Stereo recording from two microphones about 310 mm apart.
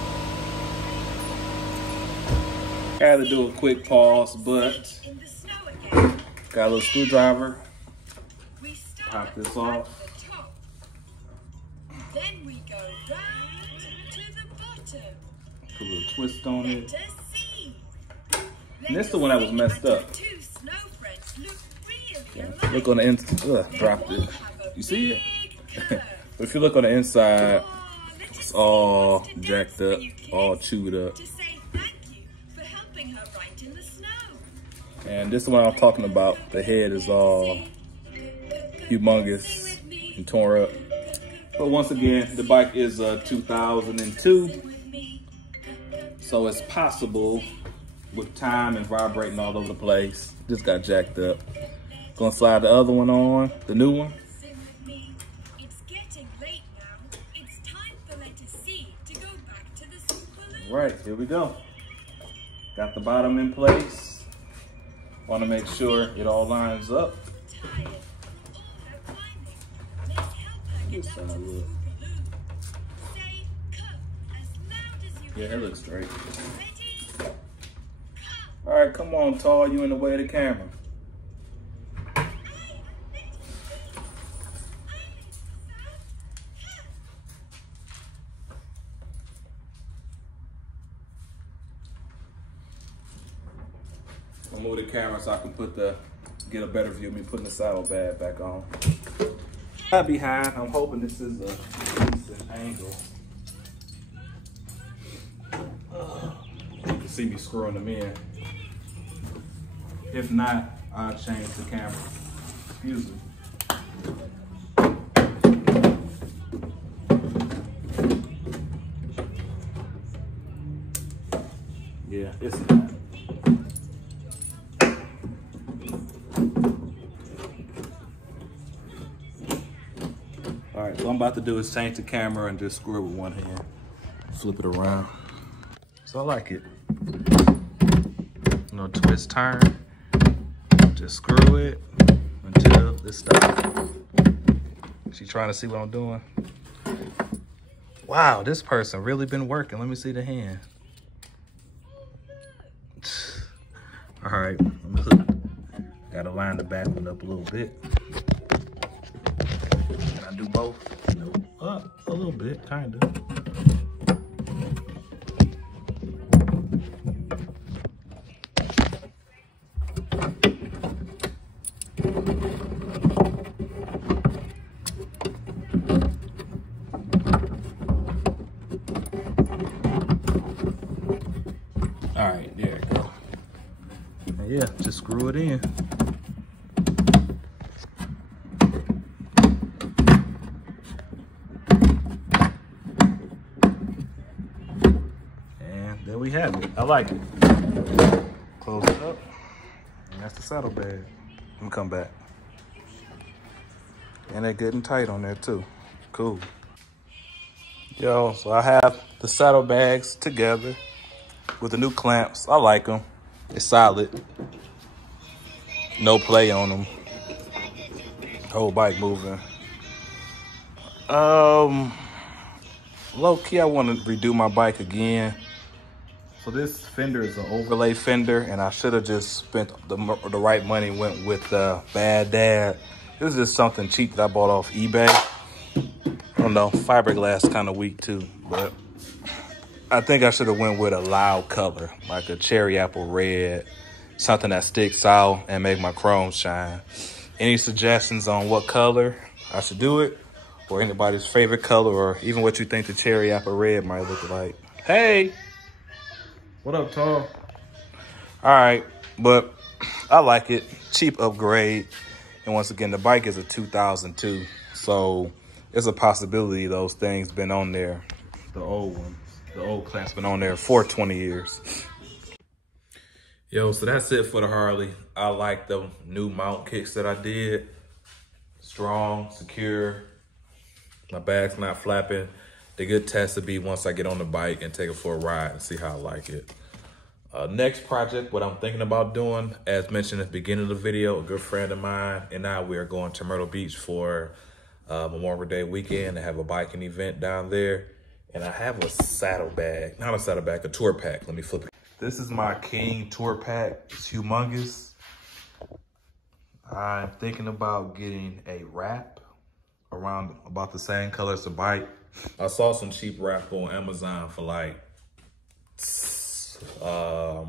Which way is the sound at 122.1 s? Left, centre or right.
Centre.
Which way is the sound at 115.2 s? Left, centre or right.
Centre.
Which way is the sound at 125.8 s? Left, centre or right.
Centre.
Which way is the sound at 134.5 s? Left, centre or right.
Left.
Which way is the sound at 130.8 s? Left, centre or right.
Centre.